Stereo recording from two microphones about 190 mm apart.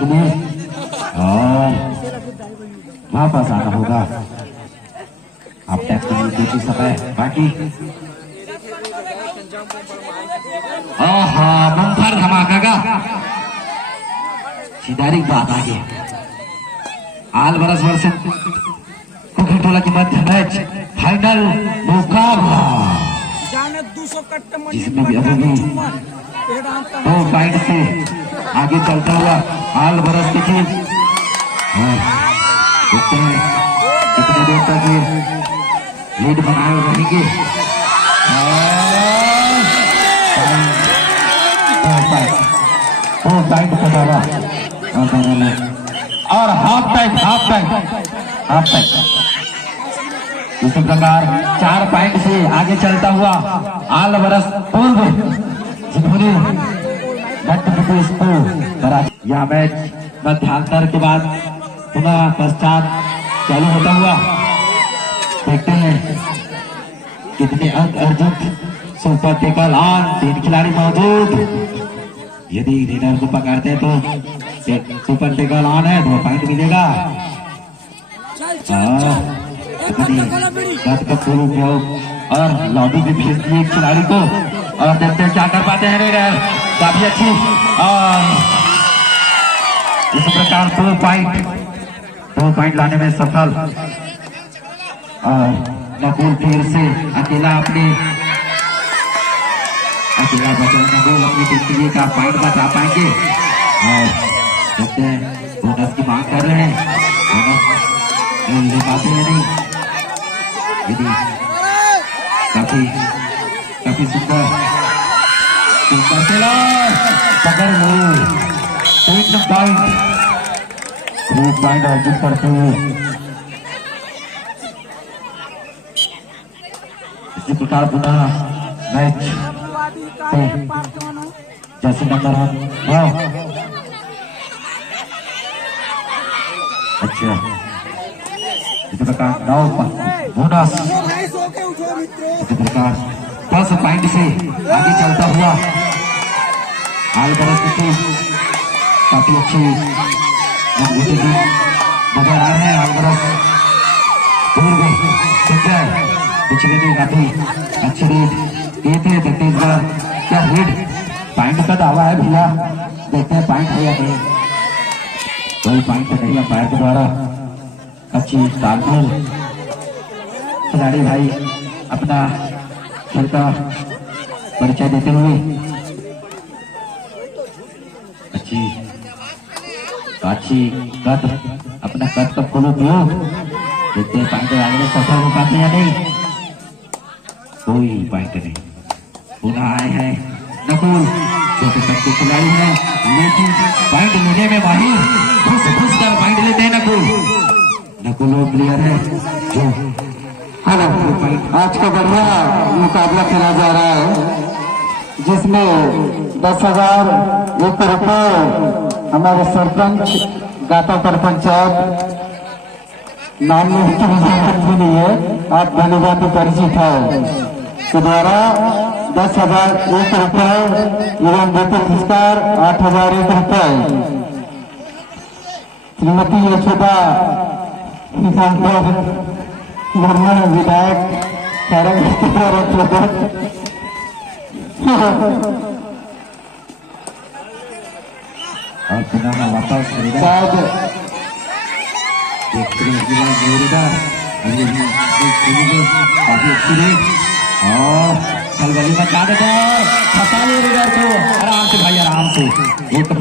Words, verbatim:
ini oh apa sana hoga update mengikuti sampai pagi oh bongkar धमाका का सीधारी बात आगे आल बरस वर्ष कोकटोला के मध्य मैच फाइनल मुकाबला जिसमें भी अभी दो पॉइंट से आगे चलता हुआ आल बरस की टीम देखते हैं कितने देर तक ये लीड बनाए रहेंगे दो पॉइंट पटावा और half time half time half time इसी प्रकार चार पॉइंट से आगे चलता हुआ आल बरस पूर्व जिन्होंने यह मैच मध्यांतर के बाद पुनः पश्चात चालू होता हुआ देखते हैं कितने अंक अर्जित सुपर टेकल ऑन तीन खिलाड़ी मौजूद यदि रीडर को पकड़ते हैं तो सुपर टेकल ऑन है दो पॉइंट मिलेगा और लॉबी भी भेजती है खिलाड़ी को और देखते हैं क्या कर पाते हैं रीडर काफी अच्छी और इस प्रकार दो पॉइंट दो पॉइंट लाने में सफल और नकुल फिर से अकेला अपने अकेला बचल नकुल अपनी टीम के लिए का पॉइंट बचा पाएंगे और देखते हैं बोनस की मांग कर रहे हैं बोनस ले पाते हैं नहीं यदि काफी काफी सुंदर पकड़ लो तीन पॉइंट थ्री पॉइंट अर्जित करते हुए इसी प्रकार पुनः मैच जैसे नंबर हम अच्छा इसी प्रकार नौ बोनस इसी प्रकार दस पॉइंट से आगे चलता हुआ आल बरस की काफी अच्छी नजर आ रहे हैं आल बरस पूर्व संजय पिछले दिन काफी अच्छी रीड किए थे देखते इस बार क्या रीड पॉइंट का दावा है भैया देखते हैं पॉइंट है या नहीं कोई पॉइंट तो नहीं अंपायर के द्वारा अच्छी तालमेल खिलाड़ी भाई अपना खेल का परिचय देते हुए अच्छी अच्छी कद अपना कद का फुल उपयोग देखते हैं पॉइंट आगे में सफल हो पाते या नहीं कोई पॉइंट नहीं पुनः आए हैं नकुल छोटे कद के खिलाड़ी हैं लेकिन पॉइंट लेने में माहिर घुस घुस कर पॉइंट लेते हैं नकुल नकुल वो प्लेयर है जो आज का बढ़िया मुकाबला खेला जा रहा है जिसमें दस हजार एक रुपये हमारे सरपंच गातापर पंचायत नाम में भी नहीं है आप धन्यवाद परिचित है के द्वारा दस हजार एक रुपये एवं वेतन पुरस्कार आठ हजार एक रुपये श्रीमती यशोदा वर्मा विधायक वापस काफी अच्छी रीड और खलबली मचा देते हैं आराम से भाई आराम से एक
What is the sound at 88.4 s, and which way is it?
Crowd, 40° left (ahead or behind).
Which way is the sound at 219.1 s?
35° left (ahead or behind).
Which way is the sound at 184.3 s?
25° left (ahead or behind).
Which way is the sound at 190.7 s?
60° right (ahead or behind).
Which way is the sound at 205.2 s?
50° right (ahead or behind).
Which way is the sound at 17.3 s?
50° right (ahead or behind).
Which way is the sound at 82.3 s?
30° left (ahead or behind).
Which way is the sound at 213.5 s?
30° left (ahead or behind).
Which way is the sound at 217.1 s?
55° right (ahead or behind).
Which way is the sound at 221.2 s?
35° left (ahead or behind).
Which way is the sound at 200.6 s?
60° right (ahead or behind).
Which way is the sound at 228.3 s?
35° left (ahead or behind).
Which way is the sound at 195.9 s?
55° right (ahead or behind).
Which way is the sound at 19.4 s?
55° right (ahead or behind).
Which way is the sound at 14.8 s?
55° right (ahead or behind).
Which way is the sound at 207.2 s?
20° right (ahead or behind).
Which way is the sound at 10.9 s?
55° right (ahead or behind).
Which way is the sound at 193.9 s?
45° right (ahead or behind).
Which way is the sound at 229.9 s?
35° left (ahead or behind).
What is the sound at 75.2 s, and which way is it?
A man's voice, 40° left (ahead or behind).